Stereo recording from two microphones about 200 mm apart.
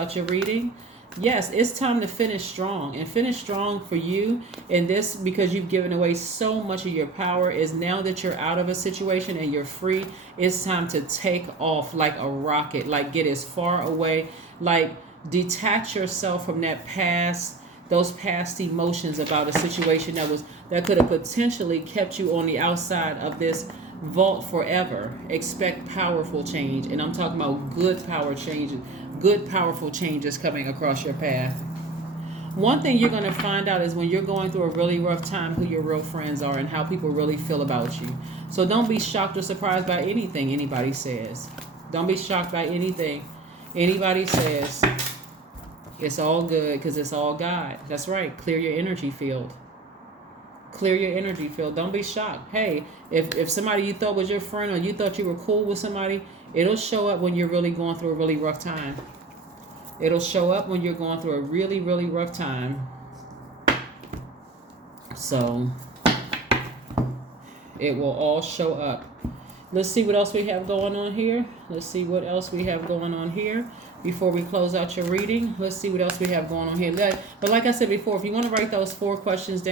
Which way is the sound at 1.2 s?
30° right (ahead or behind).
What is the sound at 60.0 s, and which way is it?
Speech, 35° right (ahead or behind).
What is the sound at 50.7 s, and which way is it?
Speech, 30° right (ahead or behind).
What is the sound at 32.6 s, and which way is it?
Speech, 35° right (ahead or behind).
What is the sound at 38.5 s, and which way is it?
Speech, 30° right (ahead or behind).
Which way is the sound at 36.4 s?
35° right (ahead or behind).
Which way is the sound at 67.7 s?
35° right (ahead or behind).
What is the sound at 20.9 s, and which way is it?
Speech, 35° right (ahead or behind).